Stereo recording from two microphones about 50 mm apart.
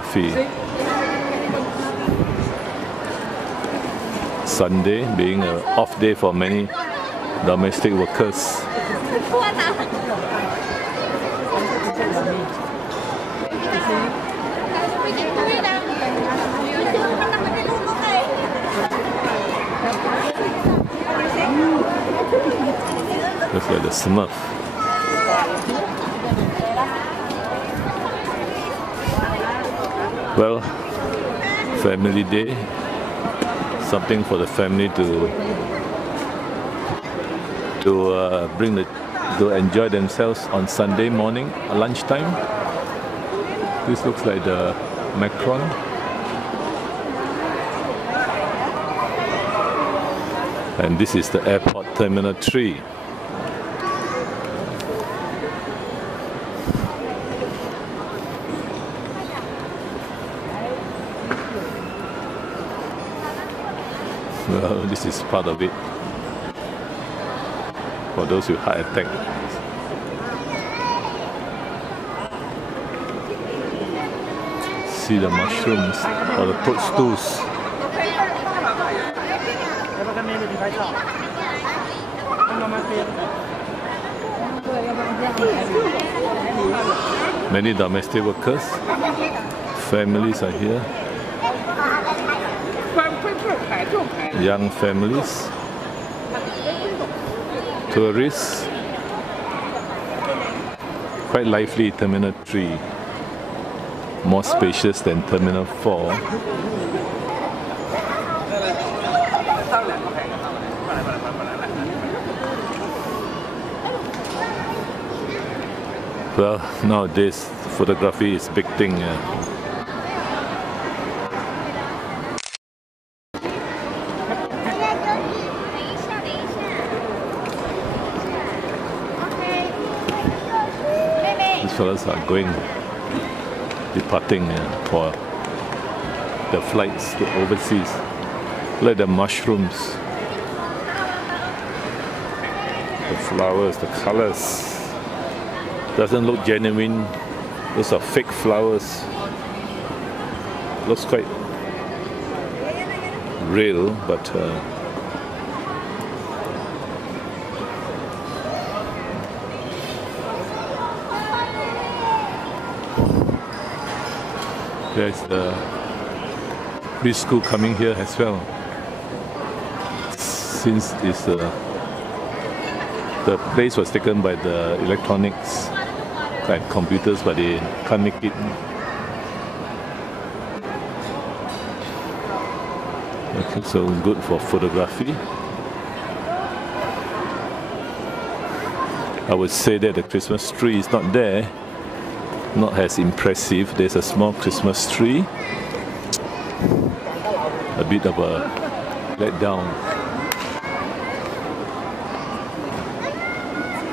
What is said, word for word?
fee. Sunday being an off day for many domestic workers. Looks like the Smurf. Well, family day, something for the family to to uh, bring the to enjoy themselves on Sunday morning at lunchtime. This looks like the Macron. And this is the airport terminal three. Well, this is part of it for those with heart attack. See the mushrooms or the toadstools. Many domestic workers, families are here. Young families, tourists, quite lively. Terminal three, more spacious than Terminal four. Well, nowadays photography is a big thing. Yeah. These fellas are going, departing uh, for the flights to overseas. Look at the mushrooms, the flowers, the colors. Doesn't look genuine. Those are fake flowers. Looks quite real, but uh, there's the preschool coming here as well. Since it's uh, the place was taken by the electronics and computers, but they can't make it. Okay, so good for photography. I would say that the Christmas tree is not there, not as impressive. There's a small Christmas tree, a bit of a letdown.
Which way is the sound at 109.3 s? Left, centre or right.
Right.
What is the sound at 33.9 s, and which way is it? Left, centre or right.
Speech, centre.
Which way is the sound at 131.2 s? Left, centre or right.
Right.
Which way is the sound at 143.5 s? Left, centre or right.
Centre.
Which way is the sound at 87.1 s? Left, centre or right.
Centre.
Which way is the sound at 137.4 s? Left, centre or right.
Centre.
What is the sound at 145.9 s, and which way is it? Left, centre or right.
Speech, centre.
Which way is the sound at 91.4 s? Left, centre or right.
Centre.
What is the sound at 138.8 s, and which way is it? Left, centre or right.
Speech, centre.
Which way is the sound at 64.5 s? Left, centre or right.
Centre.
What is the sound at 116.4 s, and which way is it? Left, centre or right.
Speech, centre.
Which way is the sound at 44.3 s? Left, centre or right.
Centre.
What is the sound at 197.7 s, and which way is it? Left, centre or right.
Speech, centre.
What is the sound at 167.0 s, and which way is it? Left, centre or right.
Speech, centre.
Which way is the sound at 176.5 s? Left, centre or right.
Centre.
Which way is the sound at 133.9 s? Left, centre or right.
Centre.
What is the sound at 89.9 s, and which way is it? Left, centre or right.
Speech, centre.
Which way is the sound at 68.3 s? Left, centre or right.
Centre.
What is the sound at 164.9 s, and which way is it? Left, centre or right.
Speech, centre.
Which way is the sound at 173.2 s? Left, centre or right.
Centre.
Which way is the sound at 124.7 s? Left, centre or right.
Centre.